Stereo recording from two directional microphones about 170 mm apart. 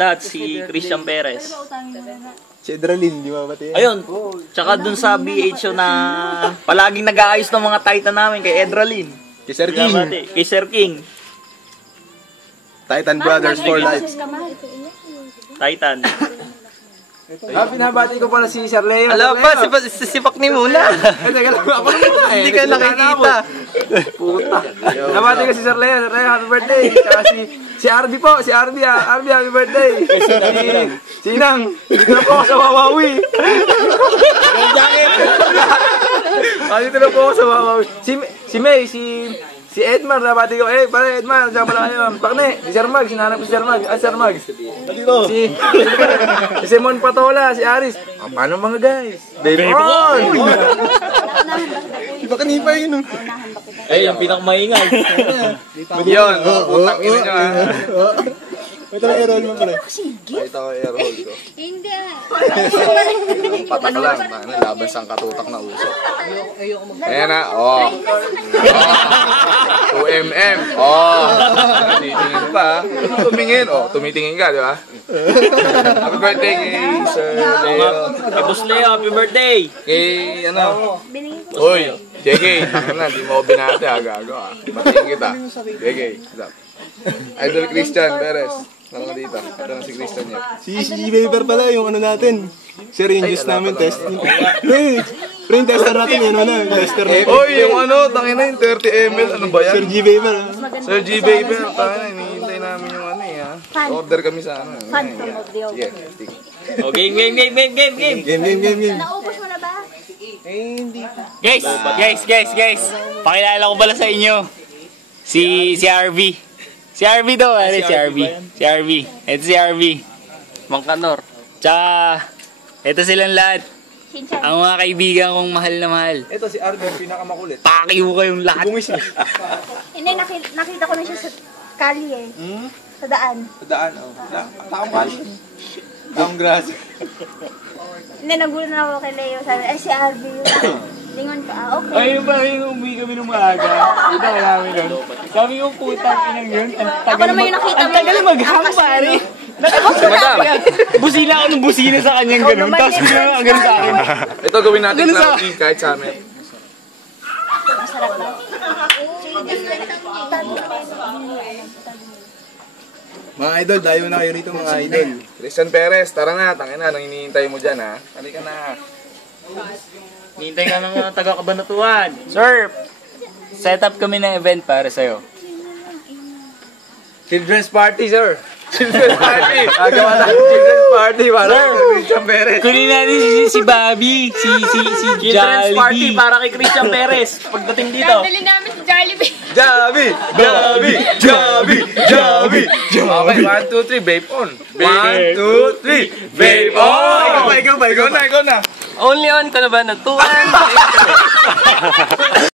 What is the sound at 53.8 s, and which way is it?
A man's voice, 30° right (ahead or behind).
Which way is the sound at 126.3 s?
40° left (ahead or behind).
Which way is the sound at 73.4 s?
Centre (ahead or behind).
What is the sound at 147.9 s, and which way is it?
A woman's voice, 40° right (ahead or behind).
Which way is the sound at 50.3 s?
60° right (ahead or behind).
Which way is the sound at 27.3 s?
15° left (ahead or behind).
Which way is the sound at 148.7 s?
55° right (ahead or behind).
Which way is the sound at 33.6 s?
50° right (ahead or behind).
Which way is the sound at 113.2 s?
50° right (ahead or behind).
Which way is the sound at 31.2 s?
15° left (ahead or behind).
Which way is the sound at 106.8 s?
45° right (ahead or behind).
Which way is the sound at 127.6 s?
60° right (ahead or behind).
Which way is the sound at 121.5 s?
50° right (ahead or behind).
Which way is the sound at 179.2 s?
5° right (ahead or behind).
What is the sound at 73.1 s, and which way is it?
Speech, 25° left (ahead or behind).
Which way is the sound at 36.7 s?
Centre (ahead or behind).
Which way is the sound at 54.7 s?
40° left (ahead or behind).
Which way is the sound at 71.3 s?
50° right (ahead or behind).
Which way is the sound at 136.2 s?
25° left (ahead or behind).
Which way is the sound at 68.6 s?
45° right (ahead or behind).